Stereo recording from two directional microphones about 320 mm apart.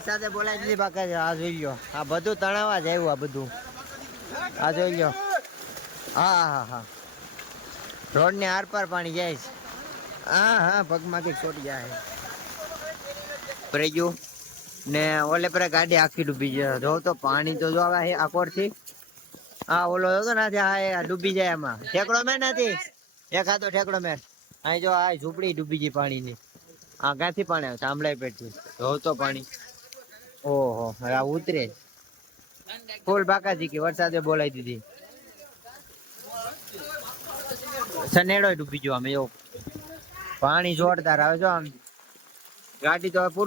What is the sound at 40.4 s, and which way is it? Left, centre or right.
Speech, centre.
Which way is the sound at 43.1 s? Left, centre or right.
Centre.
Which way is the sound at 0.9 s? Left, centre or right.
Centre.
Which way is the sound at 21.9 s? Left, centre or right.
Centre.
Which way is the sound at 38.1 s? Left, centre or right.
Centre.